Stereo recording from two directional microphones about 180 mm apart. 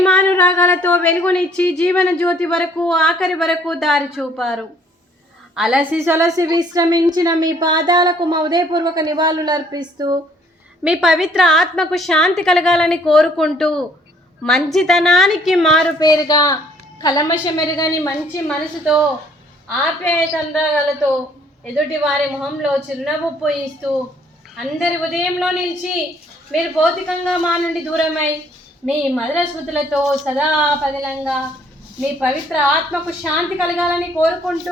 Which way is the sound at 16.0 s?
20° left (ahead or behind).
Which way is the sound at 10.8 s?
5° right (ahead or behind).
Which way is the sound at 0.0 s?
10° left (ahead or behind).